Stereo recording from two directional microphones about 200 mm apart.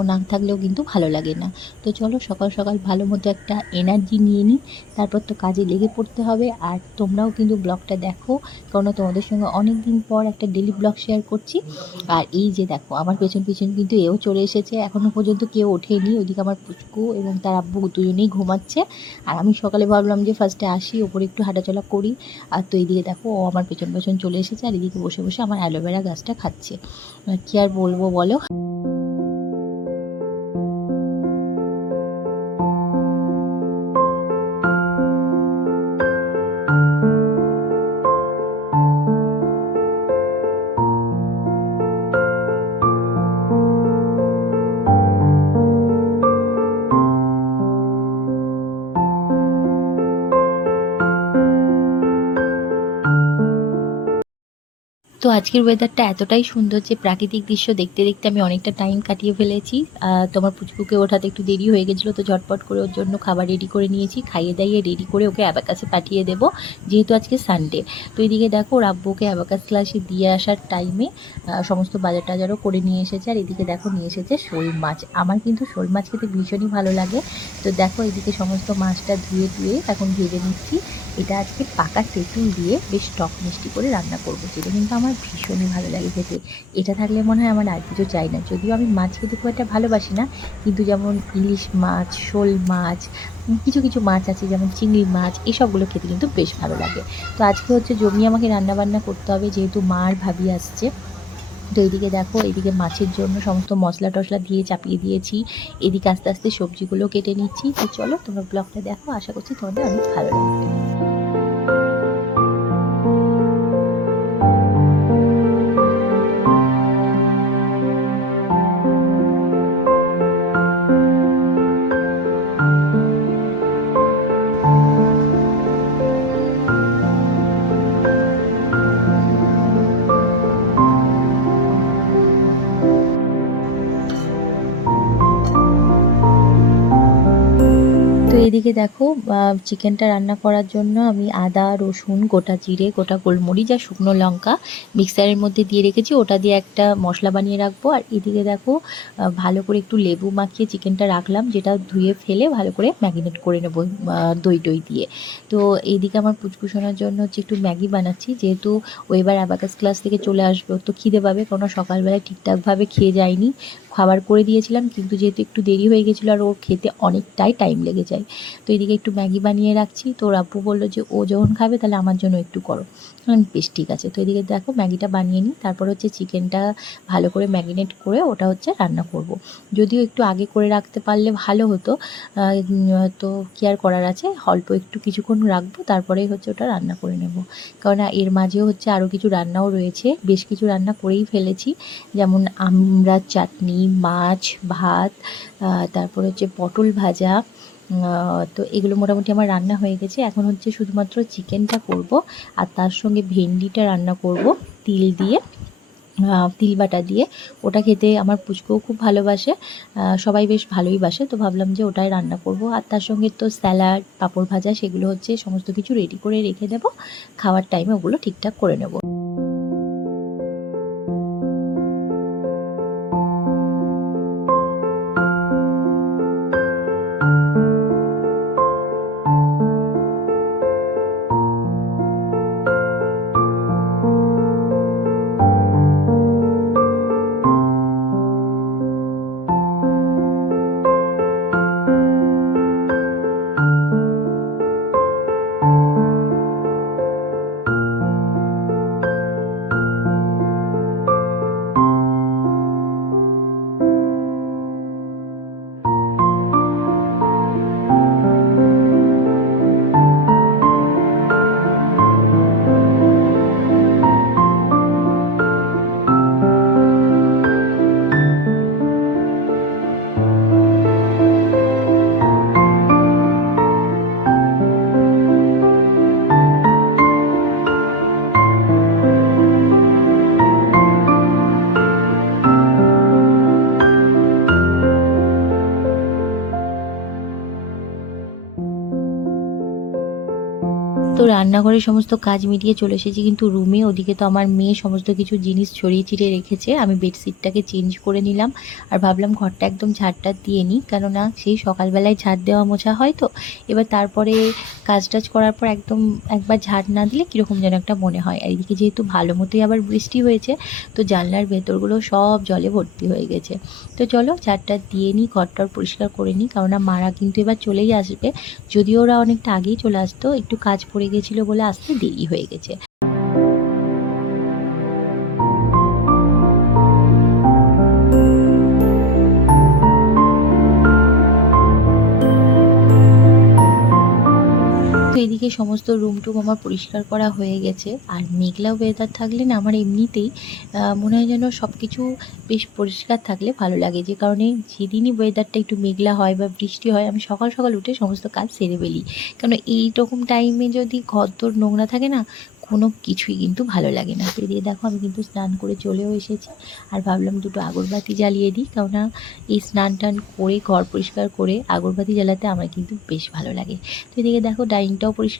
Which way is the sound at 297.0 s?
35° left (ahead or behind).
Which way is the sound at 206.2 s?
25° left (ahead or behind).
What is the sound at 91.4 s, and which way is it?
A woman's voice, 20° left (ahead or behind).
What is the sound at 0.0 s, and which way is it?
A woman's voice, 25° left (ahead or behind).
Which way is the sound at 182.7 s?
15° left (ahead or behind).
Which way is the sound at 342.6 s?
30° left (ahead or behind).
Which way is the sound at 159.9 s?
25° left (ahead or behind).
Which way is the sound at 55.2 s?
30° left (ahead or behind).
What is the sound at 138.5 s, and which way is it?
Speech, 25° left (ahead or behind).